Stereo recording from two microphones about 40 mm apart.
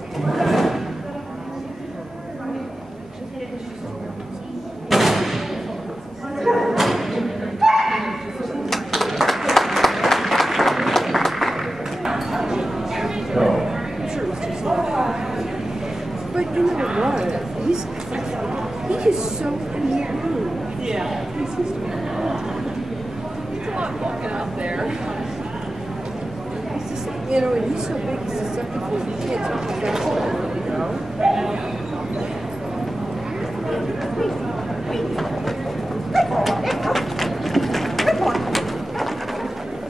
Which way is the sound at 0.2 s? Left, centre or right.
Centre.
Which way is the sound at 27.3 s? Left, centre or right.
Centre.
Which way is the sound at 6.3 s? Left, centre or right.
Centre.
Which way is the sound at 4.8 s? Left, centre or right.
Centre.